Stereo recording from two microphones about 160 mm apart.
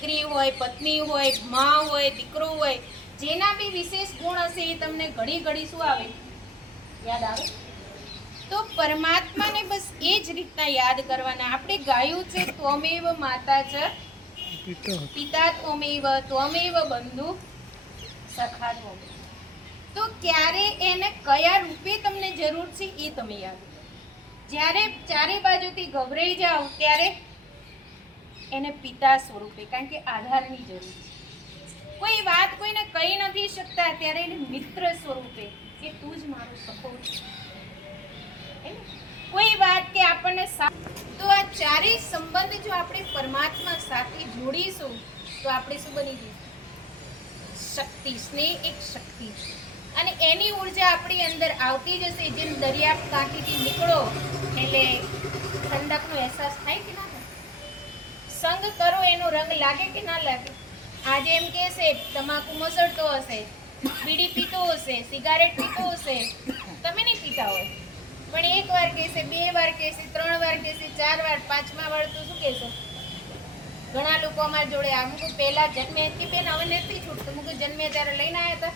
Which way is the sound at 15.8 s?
Centre (ahead or behind).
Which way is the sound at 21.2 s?
5° right (ahead or behind).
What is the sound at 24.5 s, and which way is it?
A woman's voice, 35° right (ahead or behind).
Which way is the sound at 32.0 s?
35° right (ahead or behind).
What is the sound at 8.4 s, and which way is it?
A child's voice, centre (ahead or behind).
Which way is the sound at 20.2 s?
35° right (ahead or behind).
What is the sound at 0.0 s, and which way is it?
A child's voice, centre (ahead or behind).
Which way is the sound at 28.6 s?
35° right (ahead or behind).